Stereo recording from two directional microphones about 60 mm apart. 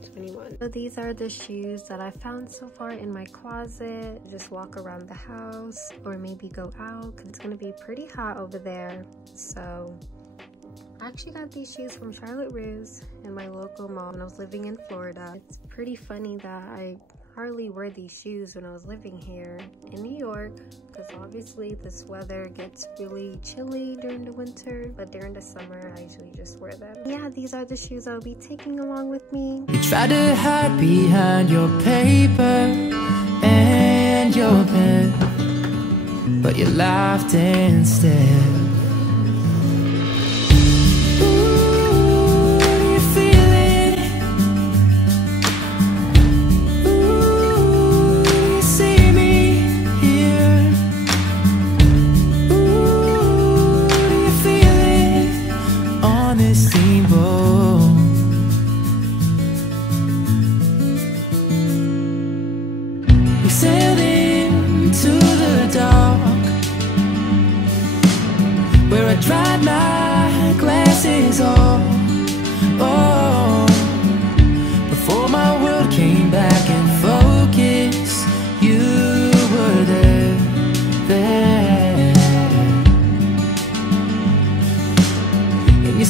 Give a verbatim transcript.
twenty-one. So these are the shoes that I found so far in my closet. Just walk around the house or maybe go out because it's gonna be pretty hot over there. So I actually got these shoes from Charlotte Russe in my local mall when I was living in Florida. It's pretty funny that I hardly wear these shoes when I was living here in New York because obviously this weather gets really chilly during the winter, but during the summer I usually just wear them. Yeah, these are the shoes I'll be taking along with me. You try to hide behind your paper and your pen, but you laughed instead. Dried my glasses off, oh, before my world came back in focus. You were there, there, and you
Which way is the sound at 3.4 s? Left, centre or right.
Left.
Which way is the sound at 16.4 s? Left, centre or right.
Left.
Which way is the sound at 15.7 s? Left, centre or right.
Left.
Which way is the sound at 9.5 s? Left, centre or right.
Left.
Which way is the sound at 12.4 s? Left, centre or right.
Left.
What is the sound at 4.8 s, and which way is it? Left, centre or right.
A woman's voice, left.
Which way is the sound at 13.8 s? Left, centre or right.
Left.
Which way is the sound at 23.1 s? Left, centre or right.
Left.